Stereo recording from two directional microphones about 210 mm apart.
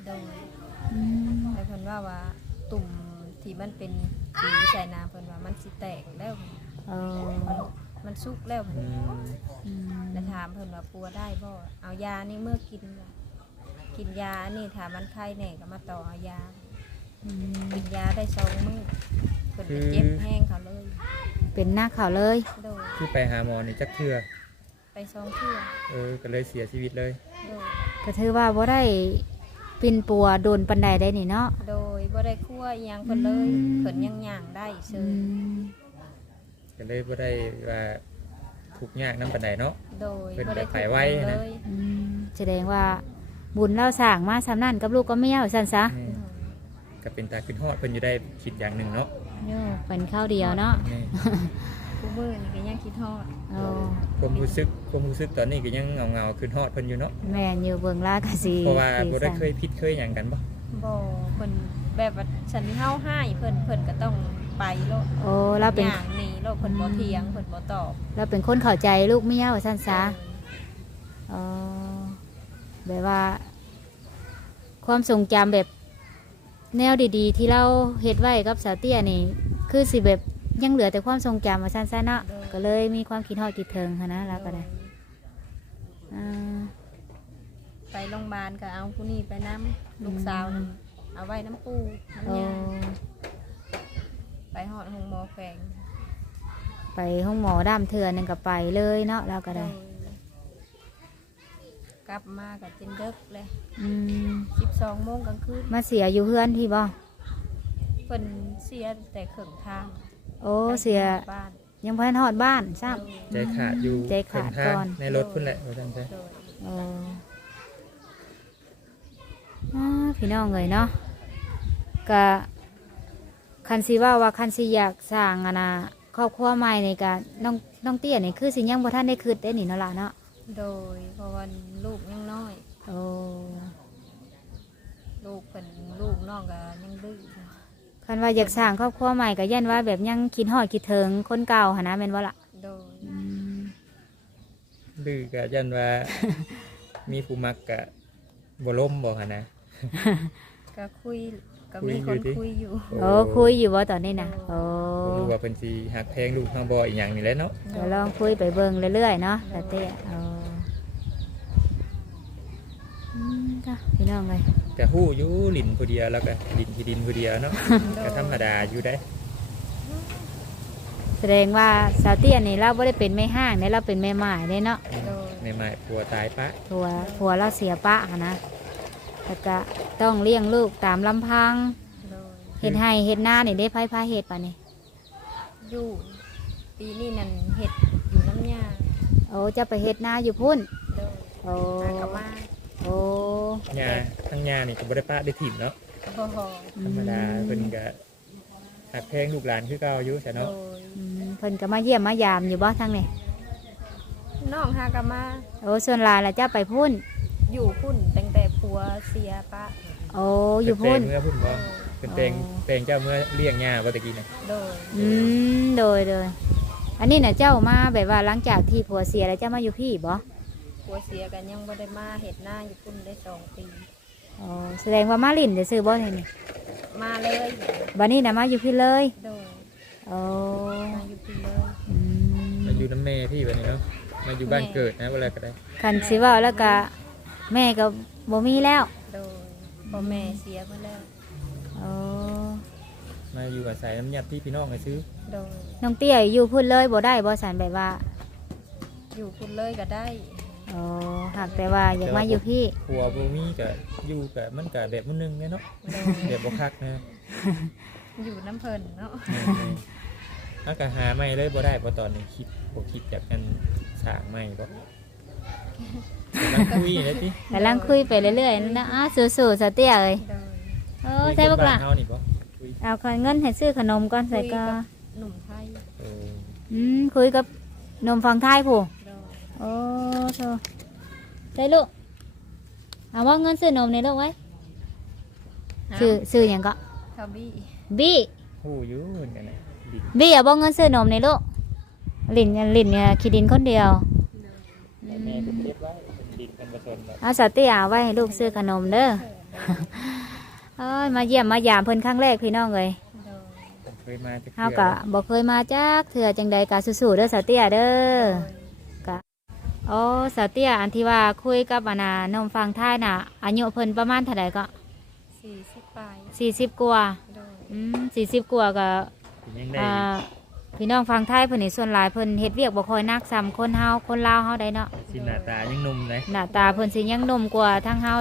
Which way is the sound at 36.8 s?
50° right (ahead or behind).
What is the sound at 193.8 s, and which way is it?
Speech, 45° right (ahead or behind).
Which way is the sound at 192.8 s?
35° left (ahead or behind).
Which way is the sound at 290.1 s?
20° left (ahead or behind).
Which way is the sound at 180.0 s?
20° left (ahead or behind).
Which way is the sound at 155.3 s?
50° right (ahead or behind).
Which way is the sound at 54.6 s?
55° right (ahead or behind).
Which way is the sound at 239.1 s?
Centre (ahead or behind).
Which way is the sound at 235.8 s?
10° left (ahead or behind).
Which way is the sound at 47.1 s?
50° right (ahead or behind).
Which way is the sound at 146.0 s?
Centre (ahead or behind).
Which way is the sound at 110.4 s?
10° left (ahead or behind).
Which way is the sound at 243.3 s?
55° right (ahead or behind).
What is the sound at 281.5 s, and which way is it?
A woman's voice, 25° left (ahead or behind).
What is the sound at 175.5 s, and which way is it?
Speech, 50° right (ahead or behind).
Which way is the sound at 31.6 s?
Centre (ahead or behind).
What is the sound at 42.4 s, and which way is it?
Speech, 15° left (ahead or behind).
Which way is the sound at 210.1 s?
15° left (ahead or behind).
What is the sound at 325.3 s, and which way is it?
Speech, 45° right (ahead or behind).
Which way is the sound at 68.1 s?
15° left (ahead or behind).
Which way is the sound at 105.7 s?
15° left (ahead or behind).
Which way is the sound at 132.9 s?
30° left (ahead or behind).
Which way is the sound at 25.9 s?
50° right (ahead or behind).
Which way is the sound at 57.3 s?
15° left (ahead or behind).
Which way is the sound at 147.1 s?
50° right (ahead or behind).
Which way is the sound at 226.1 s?
45° left (ahead or behind).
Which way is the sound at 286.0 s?
15° left (ahead or behind).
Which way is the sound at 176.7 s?
20° left (ahead or behind).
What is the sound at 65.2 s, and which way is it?
Speech, 10° left (ahead or behind).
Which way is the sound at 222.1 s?
5° right (ahead or behind).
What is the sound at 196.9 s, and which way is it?
Speech, 45° right (ahead or behind).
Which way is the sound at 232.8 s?
55° right (ahead or behind).